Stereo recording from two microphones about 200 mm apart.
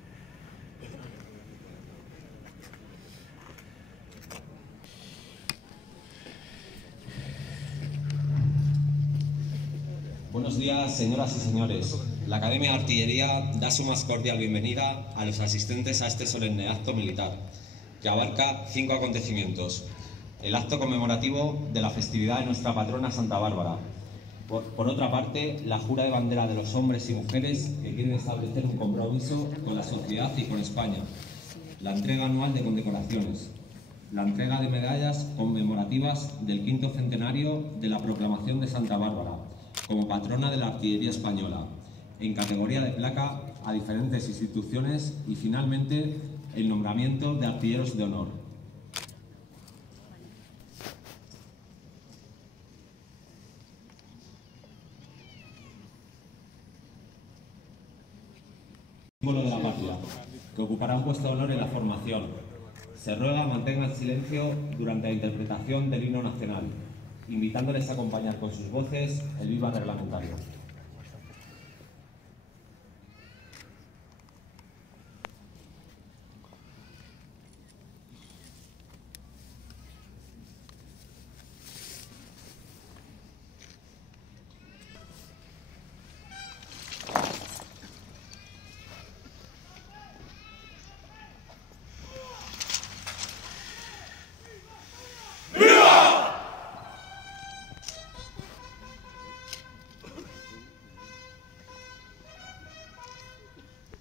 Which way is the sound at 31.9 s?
55° left (ahead or behind).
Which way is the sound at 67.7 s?
50° left (ahead or behind).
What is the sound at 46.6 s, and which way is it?
A man's voice, 55° left (ahead or behind).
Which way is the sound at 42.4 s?
55° left (ahead or behind).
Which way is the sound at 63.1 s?
50° left (ahead or behind).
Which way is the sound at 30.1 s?
55° left (ahead or behind).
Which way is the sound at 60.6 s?
50° left (ahead or behind).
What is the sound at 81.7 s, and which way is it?
Boat, 45° left (ahead or behind).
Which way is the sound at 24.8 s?
30° left (ahead or behind).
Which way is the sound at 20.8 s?
35° right (ahead or behind).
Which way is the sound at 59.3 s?
30° left (ahead or behind).